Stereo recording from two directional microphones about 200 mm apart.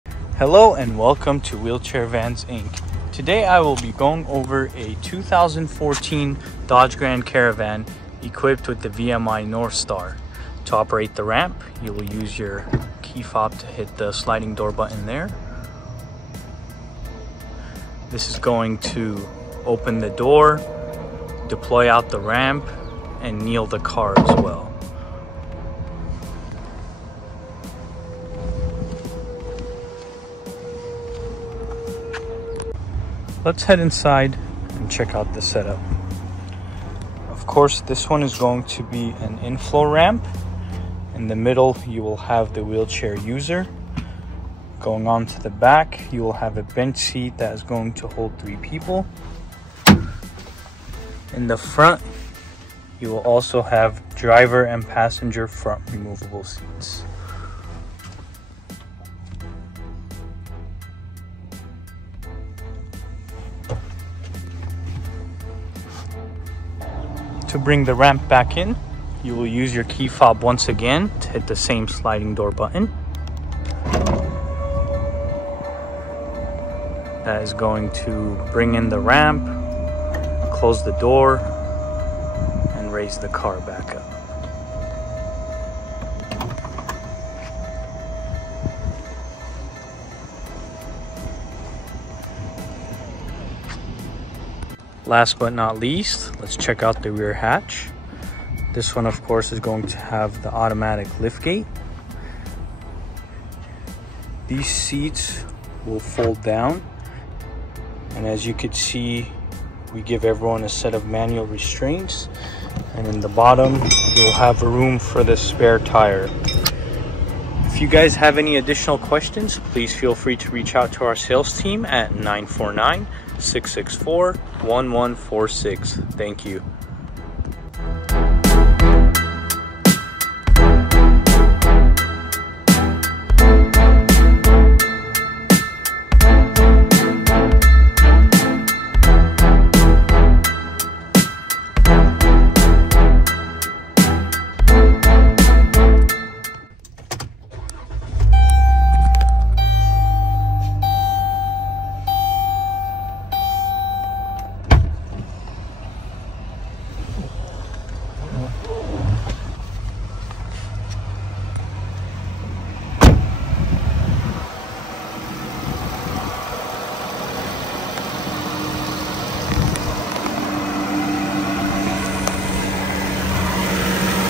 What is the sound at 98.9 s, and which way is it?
Speech, 5° left (ahead or behind).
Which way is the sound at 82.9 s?
10° left (ahead or behind).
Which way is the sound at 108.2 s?
10° left (ahead or behind).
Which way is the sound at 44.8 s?
5° left (ahead or behind).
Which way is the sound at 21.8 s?
5° left (ahead or behind).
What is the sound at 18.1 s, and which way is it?
Speech, 5° left (ahead or behind).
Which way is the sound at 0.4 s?
10° left (ahead or behind).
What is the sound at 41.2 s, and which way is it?
Speech, 5° left (ahead or behind).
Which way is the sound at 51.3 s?
15° left (ahead or behind).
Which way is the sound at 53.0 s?
10° left (ahead or behind).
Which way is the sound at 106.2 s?
15° left (ahead or behind).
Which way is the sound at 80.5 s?
10° left (ahead or behind).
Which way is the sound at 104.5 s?
50° left (ahead or behind).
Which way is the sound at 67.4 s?
5° left (ahead or behind).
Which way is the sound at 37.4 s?
5° left (ahead or behind).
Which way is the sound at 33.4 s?
5° left (ahead or behind).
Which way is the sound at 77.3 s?
10° left (ahead or behind).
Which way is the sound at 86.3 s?
15° left (ahead or behind).